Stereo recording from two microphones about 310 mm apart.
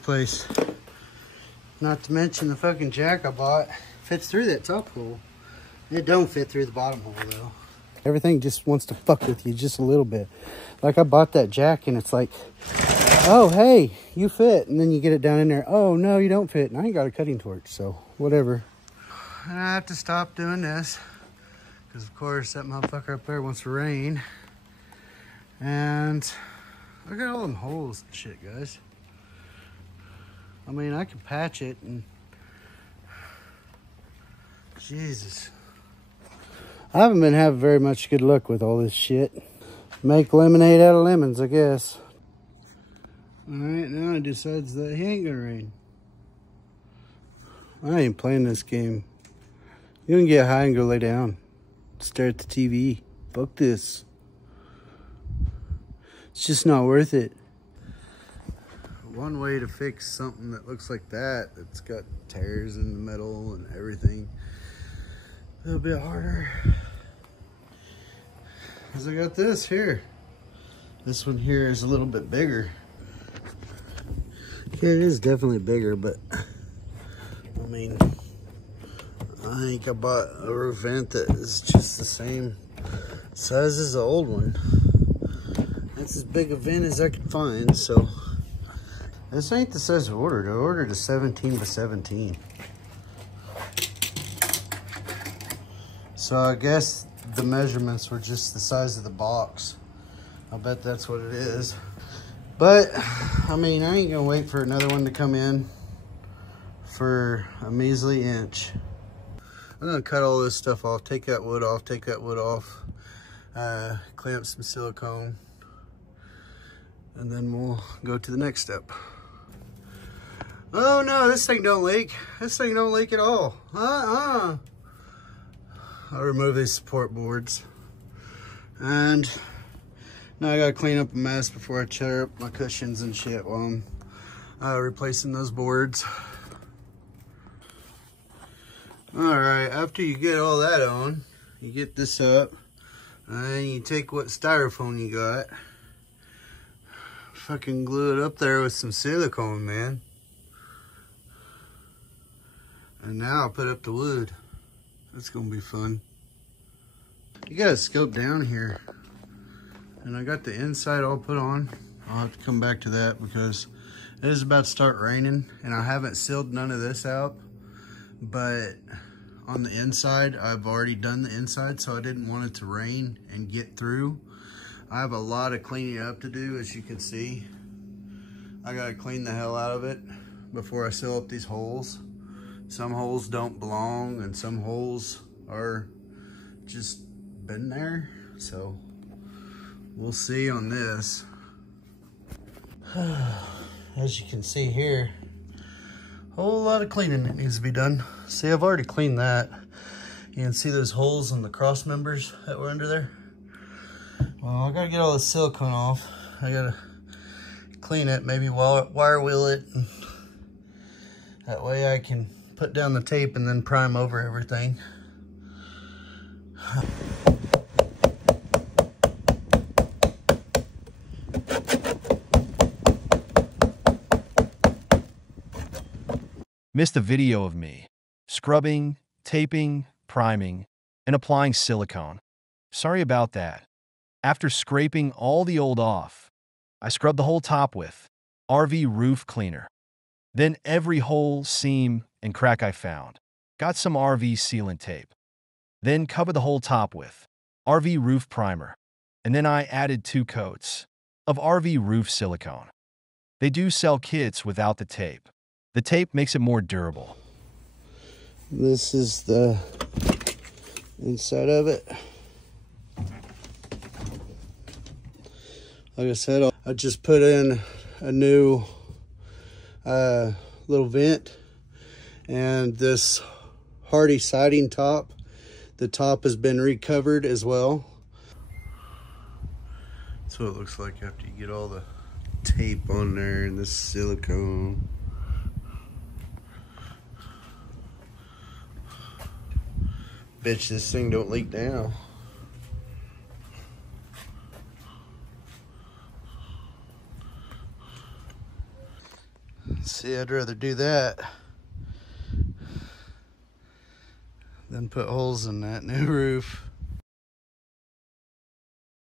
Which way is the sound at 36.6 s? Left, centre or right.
Centre.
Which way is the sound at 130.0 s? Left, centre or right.
Centre.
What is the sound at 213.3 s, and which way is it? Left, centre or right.
Speech, centre.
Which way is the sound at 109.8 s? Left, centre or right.
Centre.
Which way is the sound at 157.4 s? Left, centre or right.
Centre.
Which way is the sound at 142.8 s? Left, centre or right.
Centre.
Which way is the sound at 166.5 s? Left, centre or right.
Centre.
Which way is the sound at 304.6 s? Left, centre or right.
Centre.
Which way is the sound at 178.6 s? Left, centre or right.
Centre.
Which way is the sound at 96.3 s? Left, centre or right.
Centre.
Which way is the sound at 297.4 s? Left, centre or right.
Centre.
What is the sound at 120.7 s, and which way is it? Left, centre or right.
A man's voice, centre.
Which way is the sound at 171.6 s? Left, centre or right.
Centre.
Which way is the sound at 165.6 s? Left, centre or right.
Centre.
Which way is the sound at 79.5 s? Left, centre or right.
Centre.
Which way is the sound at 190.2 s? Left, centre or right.
Centre.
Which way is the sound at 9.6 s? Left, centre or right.
Centre.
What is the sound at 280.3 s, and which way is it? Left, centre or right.
Speech, centre.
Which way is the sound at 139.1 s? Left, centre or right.
Centre.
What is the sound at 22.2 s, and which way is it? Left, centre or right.
Speech, centre.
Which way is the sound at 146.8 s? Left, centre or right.
Centre.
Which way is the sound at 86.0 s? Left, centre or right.
Centre.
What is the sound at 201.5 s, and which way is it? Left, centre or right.
Speech, centre.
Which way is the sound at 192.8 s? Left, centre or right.
Centre.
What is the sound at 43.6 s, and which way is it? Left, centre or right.
Speech, centre.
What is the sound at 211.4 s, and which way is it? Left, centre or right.
Speech, centre.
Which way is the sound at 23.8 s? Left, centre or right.
Centre.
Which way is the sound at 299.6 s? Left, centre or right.
Centre.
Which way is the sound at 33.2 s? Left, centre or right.
Centre.